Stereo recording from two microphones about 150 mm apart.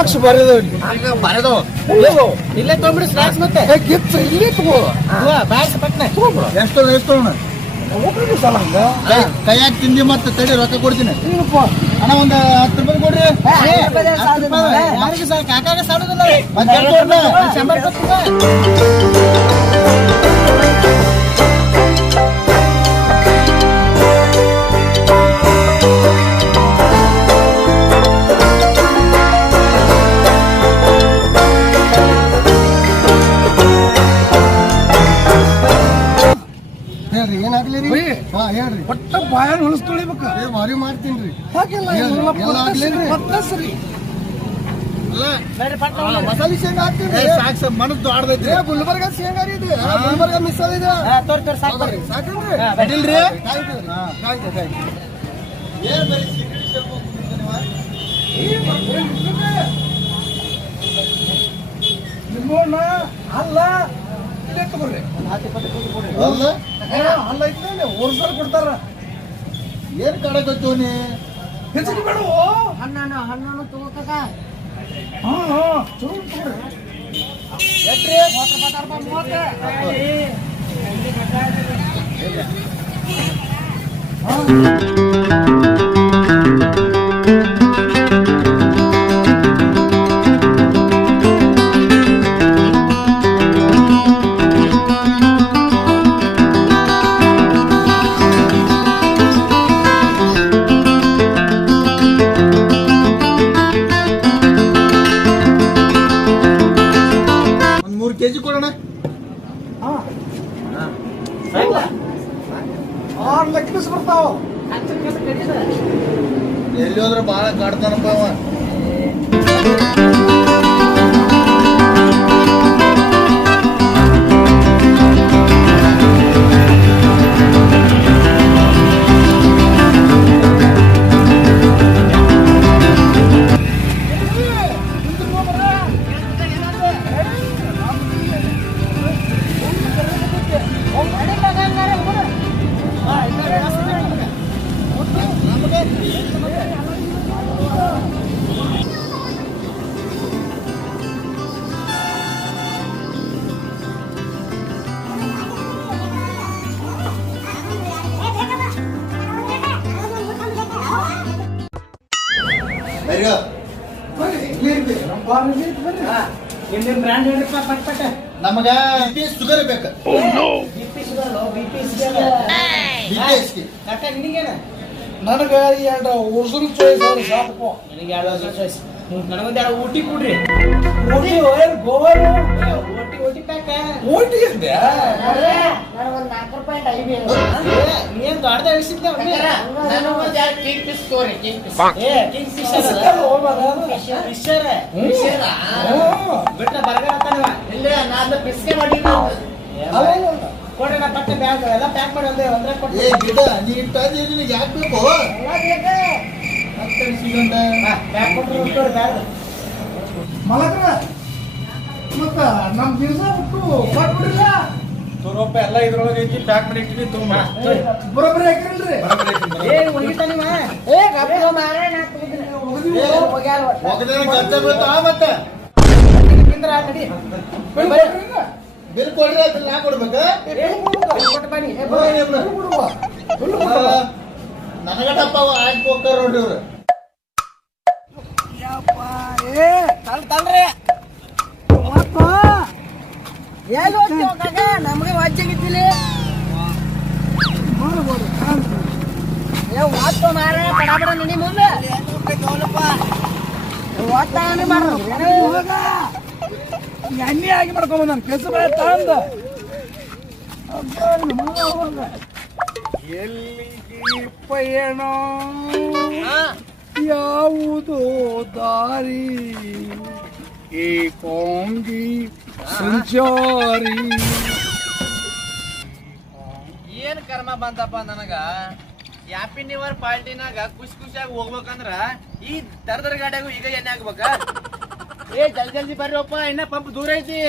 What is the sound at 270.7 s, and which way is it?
Music, 5° left (ahead or behind).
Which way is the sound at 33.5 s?
Centre (ahead or behind).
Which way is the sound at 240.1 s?
10° right (ahead or behind).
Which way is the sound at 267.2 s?
10° right (ahead or behind).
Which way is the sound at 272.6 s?
Centre (ahead or behind).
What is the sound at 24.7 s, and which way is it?
Music, centre (ahead or behind).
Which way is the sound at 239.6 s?
5° left (ahead or behind).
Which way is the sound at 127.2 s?
Centre (ahead or behind).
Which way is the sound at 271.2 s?
5° right (ahead or behind).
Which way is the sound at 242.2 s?
15° left (ahead or behind).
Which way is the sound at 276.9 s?
5° right (ahead or behind).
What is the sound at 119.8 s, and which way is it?
Music, centre (ahead or behind).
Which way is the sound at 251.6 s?
10° right (ahead or behind).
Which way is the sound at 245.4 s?
30° right (ahead or behind).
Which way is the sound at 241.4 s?
Centre (ahead or behind).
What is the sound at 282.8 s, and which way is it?
Speech, 5° left (ahead or behind).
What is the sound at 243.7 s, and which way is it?
Speech, 15° left (ahead or behind).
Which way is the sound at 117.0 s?
Centre (ahead or behind).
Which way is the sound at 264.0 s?
Centre (ahead or behind).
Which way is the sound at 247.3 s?
Centre (ahead or behind).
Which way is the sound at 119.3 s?
Centre (ahead or behind).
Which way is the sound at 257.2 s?
5° left (ahead or behind).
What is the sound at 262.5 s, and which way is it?
Drip, centre (ahead or behind).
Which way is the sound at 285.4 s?
10° left (ahead or behind).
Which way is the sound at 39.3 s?
Centre (ahead or behind).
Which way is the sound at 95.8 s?
Centre (ahead or behind).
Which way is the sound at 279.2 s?
Centre (ahead or behind).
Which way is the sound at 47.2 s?
10° right (ahead or behind).